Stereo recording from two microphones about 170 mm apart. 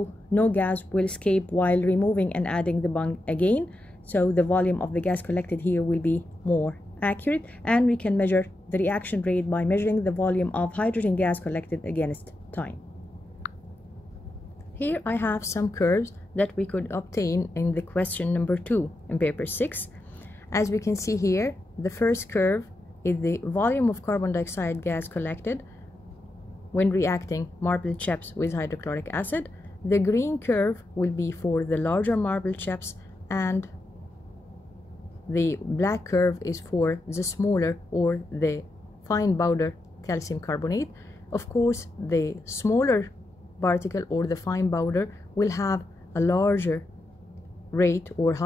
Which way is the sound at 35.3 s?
15° left (ahead or behind).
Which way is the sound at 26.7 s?
15° left (ahead or behind).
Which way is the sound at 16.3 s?
5° left (ahead or behind).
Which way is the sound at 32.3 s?
10° left (ahead or behind).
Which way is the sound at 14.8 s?
10° left (ahead or behind).